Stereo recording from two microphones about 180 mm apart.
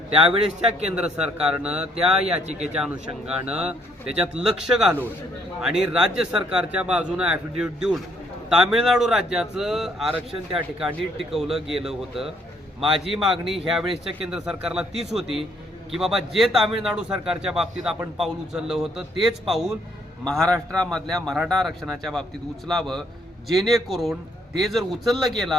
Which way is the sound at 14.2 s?
5° right (ahead or behind).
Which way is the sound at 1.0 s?
5° right (ahead or behind).